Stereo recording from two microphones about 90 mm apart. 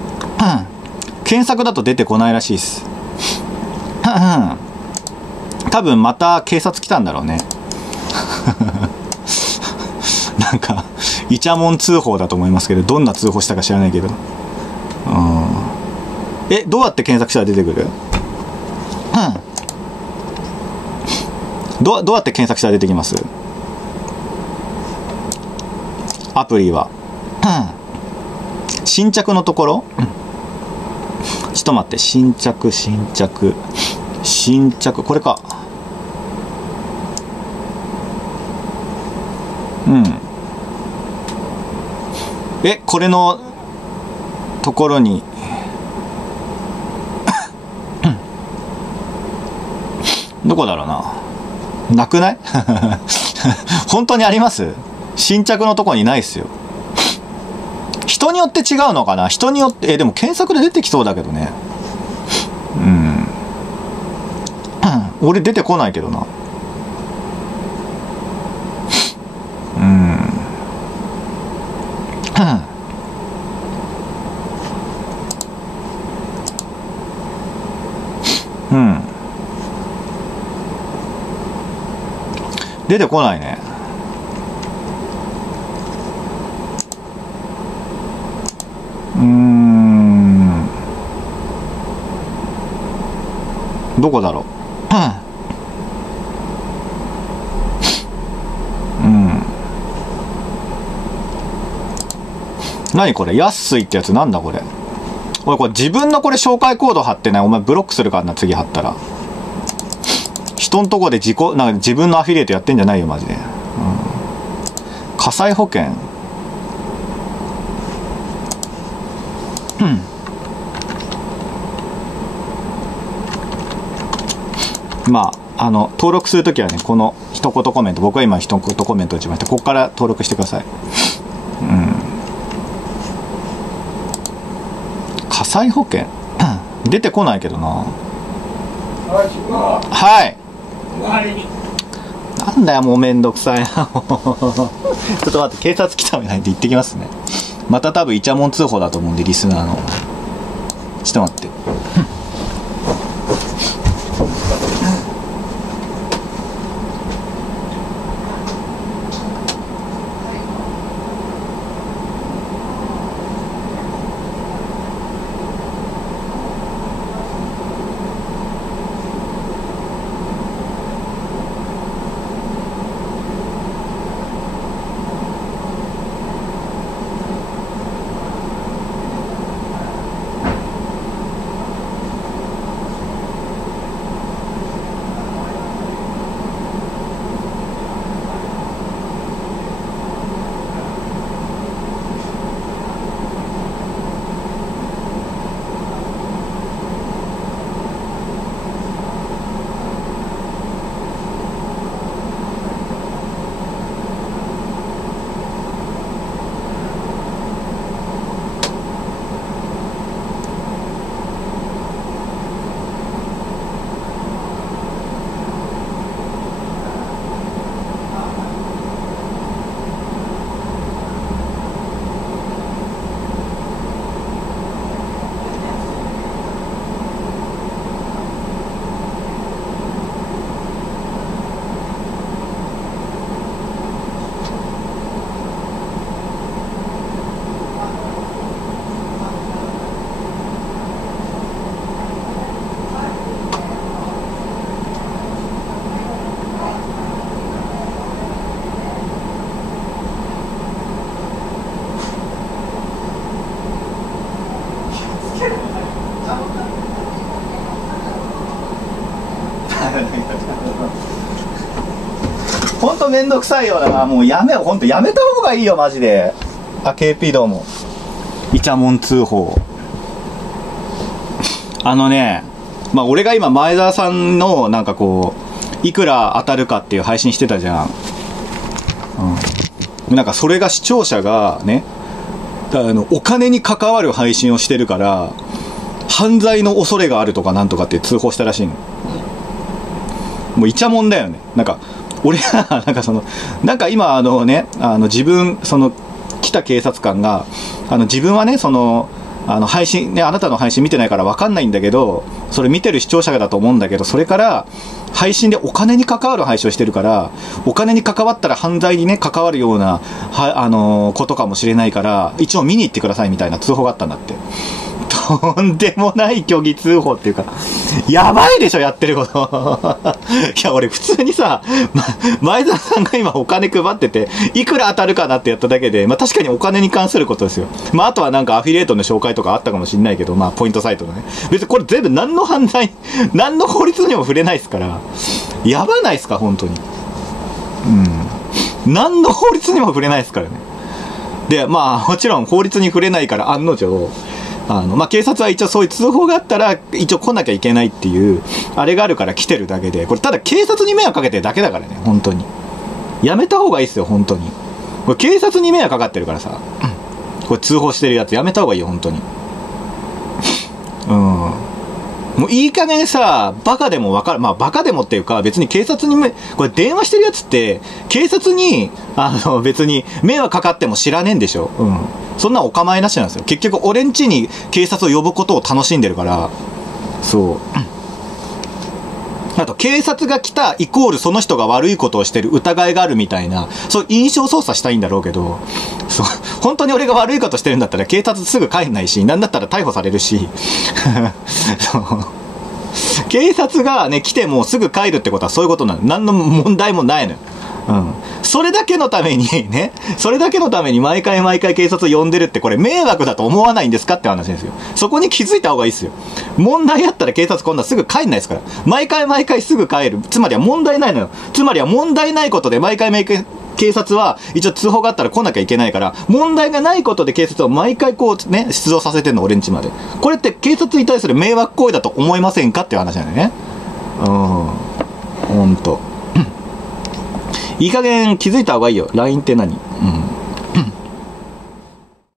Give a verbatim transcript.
検索だと出てこないらしいです。多分また警察来たんだろうね。なんかイチャモン通報だと思いますけど、どんな通報したか知らないけど。うん、え、どうやって検索したら出てくる？ど, どうやって検索したら出てきます？アプリは。新着のところ、ちょっと待って、新着、新着、新着、これか。うん。え、これのところに、どこだろうな。なくない？本当にあります？新着のとこにないっすよ。人によって違うのかな？人によって、え、でも検索で出てきそうだけどね。うん。俺出てこないけどな。うん。うん。出てこないね。うーん。どこだろう。うん。何これ、安いってやつなんだこれ。俺これ自分のこれ紹介コード貼ってない。お前ブロックするからな、次貼ったら。人んとこで自己、なんか自分のアフィリエイトやってんじゃないよマジで。うん、火災保険。うん。まああの登録するときはね、この一言コメント、僕は今一言コメント打ちました。ここから登録してください。うん。火災保険出てこないけどな。はい。なんだよもうめんどくさいな。ちょっと待って、警察来たみたいで行ってきますね。また多分イチャモン通報だと思うんで、リスナーの。ちょっと待って。 ほんとめんどくさいよな。もうやめよ、ほんとやめた方がいいよマジで。あ、ケーピー どうもイチャモン通報。あのね、まあ俺が今前澤さんのなんかこういくら当たるかっていう配信してたじゃん、うん、なんかそれが視聴者がね、あのお金に関わる配信をしてるから犯罪の恐れがあるとかなんとかって通報したらしいの。もうイチャモンだよね。なんか俺はなんかそのなんか今あのね、あの自分その来た警察官があの自分はねそのあの配信ね、あなたの配信見てないから分かんないんだけど、それ見てる視聴者だと思うんだけど、それから配信でお金に関わる配信をしてるから、お金に関わったら犯罪にね関わるようなはあのー、ことかもしれないから一応見に行ってくださいみたいな通報があったんだって。とんでもない虚偽通報っていうか、やばいでしょやってることいや俺普通にさ、ま、前澤さんが今お金配ってていくら当たるかなってやっただけで、まあ、確かにお金に関することですよ。まああとはなんかアフィリエイトの紹介とかあったかもしれないけど、まあポイントサイトのね、別にこれ全部何の犯罪何の法律にも触れないですから、やばないですか本当に。うん、何の法律にも触れないですからね。でまあもちろん法律に触れないから案の定あの、まあ、警察は一応そういう通報があったら一応来なきゃいけないっていうあれがあるから来てるだけで、これただ警察に迷惑かけてるだけだからね。本当にやめた方がいいっすよ本当に。これ警察に迷惑かかってるからさ、これ通報してるやつやめた方がいいよ本当に。うん、もういい加減さ、バカでも分かる、まあバカでもっていうか別に警察にめこれ電話してるやつって警察にあの別に迷惑かかっても知らねえんでしょ。うん、そんなお構いなしなんですよ。結局俺ん家に警察を呼ぶことを楽しんでるから。そうあと警察が来たイコールその人が悪いことをしてる疑いがあるみたいな、そういう印象操作したいんだろうけど、そう本当に俺が悪いことしてるんだったら警察すぐ帰んないし、なんだったら逮捕されるしそう警察がね来てもすぐ帰るってことはそういうことなの。何の問題もないのよ。うん、それだけのためにね、それだけのために毎回毎回警察を呼んでるって、これ迷惑だと思わないんですかって話ですよ。そこに気づいた方がいいですよ。問題あったら警察今度はすぐ帰んないですから。毎回毎回すぐ帰る。つまりは問題ないのよ。つまりは問題ないことで毎回毎回警察は一応通報があったら来なきゃいけないから、問題がないことで警察を毎回こうね出動させてんの俺んちまで。これって警察に対する迷惑行為だと思いませんかっていう話なんだよね。うん、ほんといい加減気づいた方がいいよ。 ライン って何？うん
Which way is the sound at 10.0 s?
10° left (ahead or behind).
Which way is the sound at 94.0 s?
5° left (ahead or behind).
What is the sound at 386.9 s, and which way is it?
Speech, 5° left (ahead or behind).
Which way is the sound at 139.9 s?
5° left (ahead or behind).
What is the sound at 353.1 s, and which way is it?
Speech, 15° left (ahead or behind).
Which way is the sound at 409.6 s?
10° left (ahead or behind).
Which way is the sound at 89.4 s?
5° left (ahead or behind).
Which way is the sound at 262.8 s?
30° right (ahead or behind).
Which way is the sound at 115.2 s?
Centre (ahead or behind).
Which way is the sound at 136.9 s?
5° left (ahead or behind).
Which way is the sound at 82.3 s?
5° left (ahead or behind).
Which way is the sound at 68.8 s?
Centre (ahead or behind).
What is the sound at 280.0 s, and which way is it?
Speech, 10° left (ahead or behind).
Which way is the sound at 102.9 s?
5° left (ahead or behind).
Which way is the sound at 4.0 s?
Centre (ahead or behind).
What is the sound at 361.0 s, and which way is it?
Speech, 10° left (ahead or behind).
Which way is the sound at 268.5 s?
20° left (ahead or behind).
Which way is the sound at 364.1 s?
10° left (ahead or behind).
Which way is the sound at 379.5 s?
10° left (ahead or behind).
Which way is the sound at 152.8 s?
20° right (ahead or behind).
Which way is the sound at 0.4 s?
Centre (ahead or behind).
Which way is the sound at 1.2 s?
Centre (ahead or behind).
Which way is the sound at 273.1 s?
5° left (ahead or behind).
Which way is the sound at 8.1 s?
5° left (ahead or behind).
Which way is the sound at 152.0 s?
15° right (ahead or behind).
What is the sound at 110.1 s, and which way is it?
Typing, 5° left (ahead or behind).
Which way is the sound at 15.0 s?
5° left (ahead or behind).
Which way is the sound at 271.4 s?
10° left (ahead or behind).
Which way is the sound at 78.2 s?
Centre (ahead or behind).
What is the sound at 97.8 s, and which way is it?
Sneeze, 5° left (ahead or behind).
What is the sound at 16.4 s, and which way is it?
Speech, 5° left (ahead or behind).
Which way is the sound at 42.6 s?
5° left (ahead or behind).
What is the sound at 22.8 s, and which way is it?
Speech, 5° left (ahead or behind).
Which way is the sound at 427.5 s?
5° left (ahead or behind).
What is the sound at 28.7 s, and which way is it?
Speech, 5° left (ahead or behind).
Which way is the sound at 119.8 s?
15° left (ahead or behind).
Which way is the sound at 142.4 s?
10° left (ahead or behind).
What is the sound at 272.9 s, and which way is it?
A man's voice, 5° left (ahead or behind).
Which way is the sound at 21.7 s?
5° left (ahead or behind).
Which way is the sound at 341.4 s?
5° left (ahead or behind).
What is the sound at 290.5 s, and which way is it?
Speech, 5° left (ahead or behind).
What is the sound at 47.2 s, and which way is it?
Cough, 5° left (ahead or behind).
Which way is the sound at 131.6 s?
5° left (ahead or behind).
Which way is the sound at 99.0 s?
5° left (ahead or behind).